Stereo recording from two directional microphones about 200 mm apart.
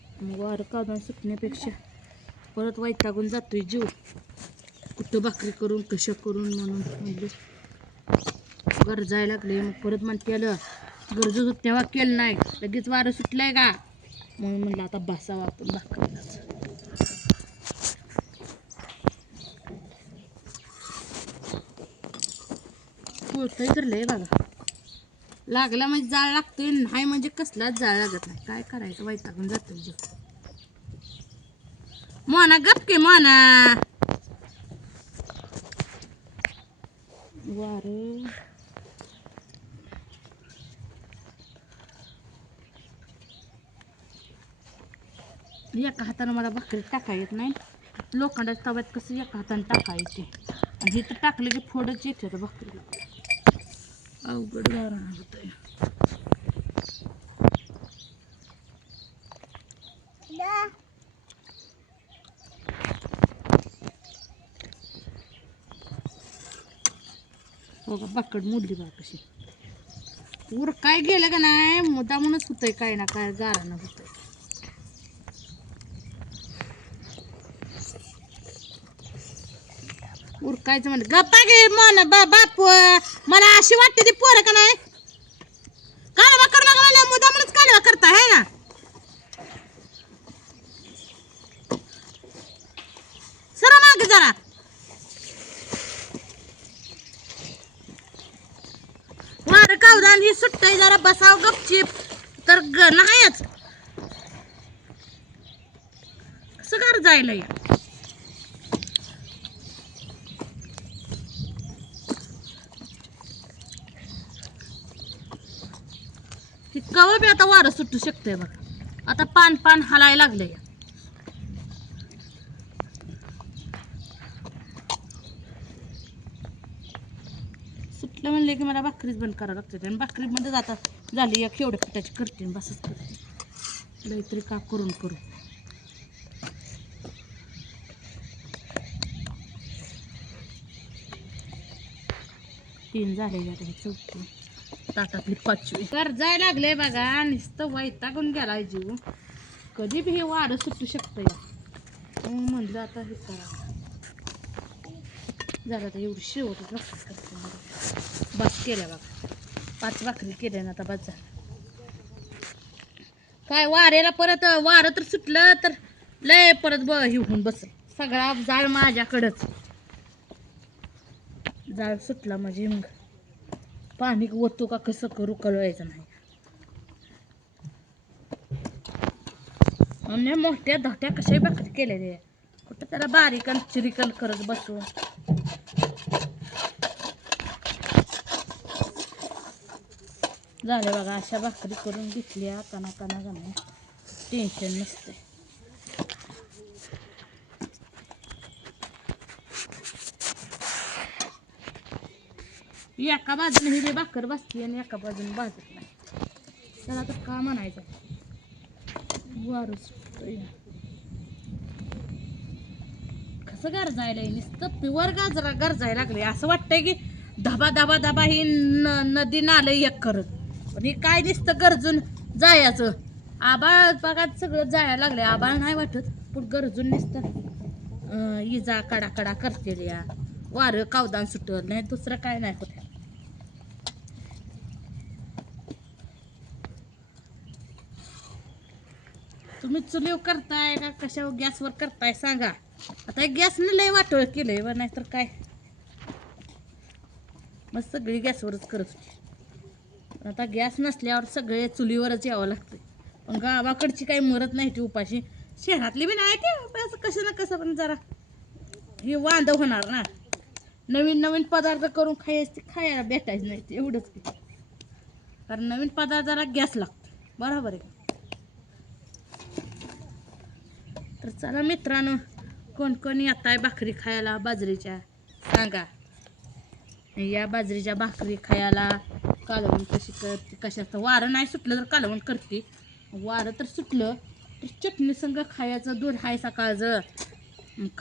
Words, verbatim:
वारं काढून सुटण्यापेक्षा परत वैतागून जातोय जीव, कुठं भाकरी करून कशा करून म्हणून म्हणजे गरजायला लागले. मग परत म्हणते आलं गरजत होत तेव्हा केलं नाही, लगेच वारं सुटलंय का म्हणून म्हणलं आता बसावं आपण भाकरीलाच. पोळतंय तर लय बघा, लागला म्हणजे जाळ लागतोय, नाही म्हणजे कसलाच जाळ लागत नाही. काय करायचं वैतागून जातोय जीव. मोना गप के मोना, वार एका हातानं मला भाकरी टाका येत नाही, लोखंडाच्या तव्यात कसं एका हातानं टाका येते आणि हे तर टाकलं की फोडच येते तर भाकरीला. अवघड वारा होतोय. हो का बाकड मोडली बा कशी. वर काय गेलं का नाही मुद्दामूनच होतंय, काय ना काय गारानं होतंय. उरकायचं म्हणजे गप्पा घे मन बाप, मला अशी वाटते ती पोरं का नाही कालवा करू नका मला, मुद्दामूनच कालवा करता है ना. सरा मागे जरा, वारं कावदान ही सुट्टय जरा बसाव गपचीप तर नाहीच कसं घर जायला. कवा बी आता वारं सुटू शकतंय बघा, आता पान पान हलायला लागलंय. सुटलं म्हणले की मला भाकरीच बंद करावं लागते आणि भाकरी मध्ये जाता झाली एक एवढ्या पिठाची करते बसच करते लई तरी का करून करू. तीन झाले आता हे चौथी ताटातली पाचवी तर जायला लागले बघा. नुसतं वैतागून गेलाय जीव, कधी बी हे वारं सुटू शकतं या म्हणलं आता हे करा जरा आता एवढी शेवटच भाकरी करते. बस केल्या बघा, पाच भाकरी केल्या ना आता बस झालं. काय वाऱ्याला परत वारं तर सुटलं तर लय परत ब हे होऊन बस सगळा जाळ माझ्याकडंच. जाळ सुटला म्हणजे मग पाणी ओतू का कसं करू कळवायचं नाही. आणि मोठ्या धाट्या कशाही भाकरी केलेल्या कुठं त्याला बारीक आणि चिरिकन करत बसू. झाले बघा अशा भाकरी करून घेतल्या काना काना जाणे टेन्शन नसते. एका बाजूने ही भाकर बसली आणि एका बाजूने भाजत नाही. त्याला तर का म्हणायचं वारं सुटतंय कसं गरजायला नुसतं पिवर गाजरा गरजायला लागले. असं वाटतंय की धबा धबा धबा ही न नदी नालं एक करत पण हे काय दिसतं गरजून जायचं. आबाळ बघा सगळं जायला लागले, आबाळ नाही वाटत पण गरजून नुसतं इजा कडा कडा करते या वारं कावदान सुटत नाही दुसरं काय नाही होत. तुम्ही चुलीव करताय का कशावर गॅसवर करताय सांगा. आता गॅसने लय वाटोळ केलंय व नाहीतर काय मग सगळी गॅसवरच करत होती. आता गॅस नसल्यावर सगळे चुलीवरच यावं लागतं. पण गावाकडची काही मरत नाही ती उपाशी, शहरातली बी नाही ते असं कसं ना कसं पण जरा हे वांद होणार ना. नवीन नवीन पदार्थ करून खायचं ते खायला भेटायचं नाही ते एवढंच की, कारण नवीन पदार्थाला गॅस लागतो बरोबर आहे. तर चला मित्रांनो कोण कोण येत आहे भाकरी खायला बाजरीच्या सांगा. या बाजरीच्या भाकरी खायला कालवण कशी करते कशाचं वारं नाही सुटलं तर कालवण करते, वारं तर सुटलं तर चटणी संग खायचं दूध हाय सकाळचं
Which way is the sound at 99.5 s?
20° left (ahead or behind).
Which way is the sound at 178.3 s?
10° left (ahead or behind).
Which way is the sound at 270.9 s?
15° left (ahead or behind).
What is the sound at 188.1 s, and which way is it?
Rub, 15° left (ahead or behind).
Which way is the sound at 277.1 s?
15° left (ahead or behind).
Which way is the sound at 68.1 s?
20° left (ahead or behind).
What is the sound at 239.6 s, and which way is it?
A woman's voice, 15° left (ahead or behind).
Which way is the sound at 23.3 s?
20° left (ahead or behind).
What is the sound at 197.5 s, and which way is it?
Horse, 15° left (ahead or behind).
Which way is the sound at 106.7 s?
20° left (ahead or behind).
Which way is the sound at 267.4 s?
15° left (ahead or behind).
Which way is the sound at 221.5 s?
15° left (ahead or behind).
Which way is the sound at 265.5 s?
10° left (ahead or behind).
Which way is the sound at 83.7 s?
15° left (ahead or behind).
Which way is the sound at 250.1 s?
20° left (ahead or behind).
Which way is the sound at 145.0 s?
25° left (ahead or behind).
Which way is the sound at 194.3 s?
20° left (ahead or behind).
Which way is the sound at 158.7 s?
10° left (ahead or behind).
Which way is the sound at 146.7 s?
5° left (ahead or behind).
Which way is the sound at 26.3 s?
10° left (ahead or behind).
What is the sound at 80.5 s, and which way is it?
A woman's voice, 20° left (ahead or behind).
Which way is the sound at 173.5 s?
10° left (ahead or behind).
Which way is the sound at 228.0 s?
15° left (ahead or behind).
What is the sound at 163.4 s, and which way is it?
A woman's voice, 5° left (ahead or behind).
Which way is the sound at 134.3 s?
30° left (ahead or behind).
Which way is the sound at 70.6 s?
15° left (ahead or behind).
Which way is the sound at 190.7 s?
20° left (ahead or behind).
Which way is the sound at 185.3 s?
15° left (ahead or behind).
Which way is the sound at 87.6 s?
15° left (ahead or behind).